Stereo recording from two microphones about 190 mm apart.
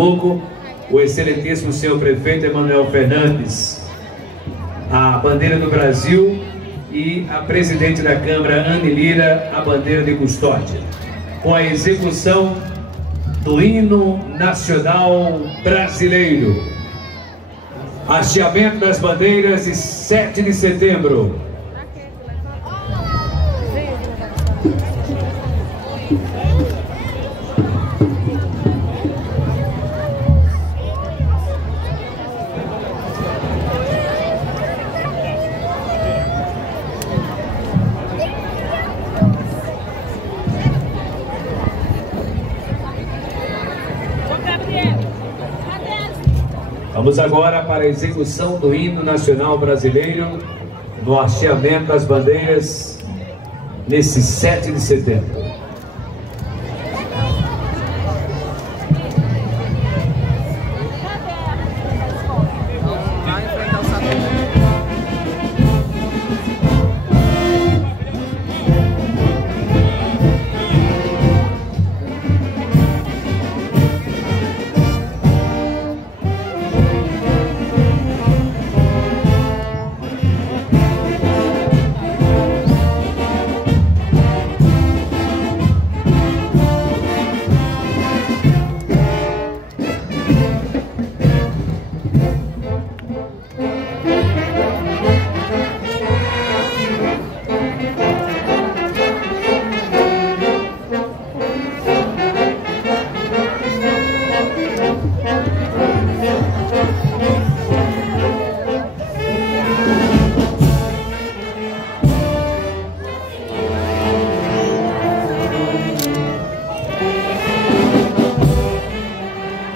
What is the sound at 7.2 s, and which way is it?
A man's voice, 50° right (ahead or behind).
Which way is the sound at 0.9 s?
35° right (ahead or behind).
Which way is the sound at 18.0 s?
30° right (ahead or behind).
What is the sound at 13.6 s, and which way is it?
A man's voice, 50° right (ahead or behind).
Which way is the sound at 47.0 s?
40° right (ahead or behind).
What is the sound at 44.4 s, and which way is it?
Music, 50° left (ahead or behind).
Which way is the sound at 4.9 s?
50° right (ahead or behind).